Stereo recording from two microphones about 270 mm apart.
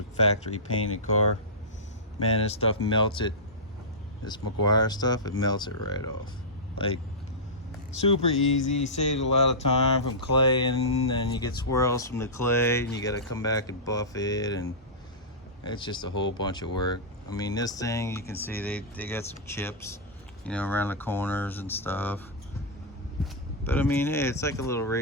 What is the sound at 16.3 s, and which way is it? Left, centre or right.
Speech, centre.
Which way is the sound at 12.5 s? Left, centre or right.
Centre.